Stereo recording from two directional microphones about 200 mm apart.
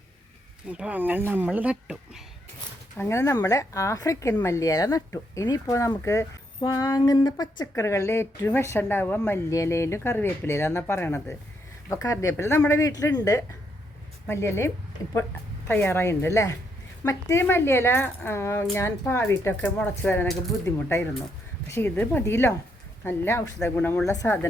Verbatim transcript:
അപ്പോൾ അങ്ങനെ നമ്മൾ നട്ടു. അങ്ങനെ നമ്മൾ ആഫ്രിക്കൻ മല്ലിയില നട്ടു. ഇനിയിപ്പോൾ നമുക്ക് വാങ്ങുന്ന പച്ചക്കറികളിൽ ഏറ്റവും വിഷം ഉണ്ടാവുക മല്ലിയിലയിലും കറിവേപ്പിലയിലും എന്നാണ് പറയണത്. അപ്പോൾ കറിവേപ്പില നമ്മുടെ വീട്ടിലുണ്ട്, മല്ലിയിലയും ഇപ്പോൾ തയ്യാറായിട്ടുണ്ട് അല്ലേ. മറ്റേ മല്ലിയില ഞാൻ പാവിട്ടൊക്കെ മുളച്ച് വരാനൊക്കെ ബുദ്ധിമുട്ടായിരുന്നു. പക്ഷേ ഇത് മതിയല്ലോ, നല്ല ഔഷധ ഗുണമുള്ള സാധനം.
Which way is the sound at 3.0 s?
15° left (ahead or behind).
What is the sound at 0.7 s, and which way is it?
Speech, 5° right (ahead or behind).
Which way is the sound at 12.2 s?
15° left (ahead or behind).